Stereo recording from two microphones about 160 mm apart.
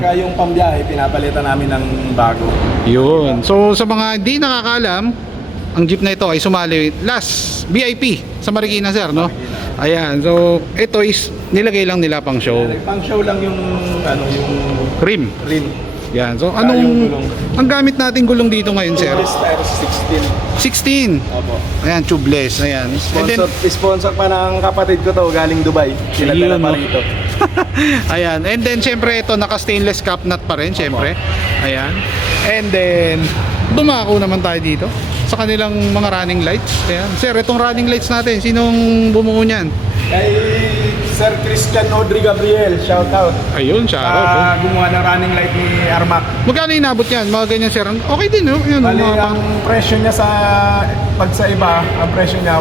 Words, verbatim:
Kaya yung pambiyahe, pinapalitan namin ng bago. Yun. So sa mga hindi nakakaalam, ang jeep na ito ay sumali last V I P sa Marikina, sir, no? Marikina. Ayan. So ito is nilagay lang nila pang show. Pang show lang yung ano, yung rim. Rim. Yan. So anong ang gamit nating gulong dito ngayon, sir? sixteen. sixteen. Opo. Ayan, tubeless. Ayan. Sponsor, then, sponsor pa ng kapatid ko to, galing Dubai. Sila dala pa rito. Ayan. And then syempre ito naka stainless cap nut pa rin, syempre. Ayan. And then dumako naman tayo dito sa kanilang mga running lights. Ayan. Sir, itong running lights natin, sinong bumuo niyan? Kay Sir Christian Audrey Gabriel, shout out. Ayun, shout out. Uh, gumawa ng running light ni Armac. Magkano inabot yan? Mga ganyan, sir. Okay din, no? Yun, bali, ang presyo niya sa pag sa iba, ang presyo niya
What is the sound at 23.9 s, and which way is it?
Speech, 20° right (ahead or behind).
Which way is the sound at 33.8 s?
35° left (ahead or behind).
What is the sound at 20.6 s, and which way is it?
Speech, 5° left (ahead or behind).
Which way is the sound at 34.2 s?
20° left (ahead or behind).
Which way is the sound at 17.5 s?
15° left (ahead or behind).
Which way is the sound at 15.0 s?
5° left (ahead or behind).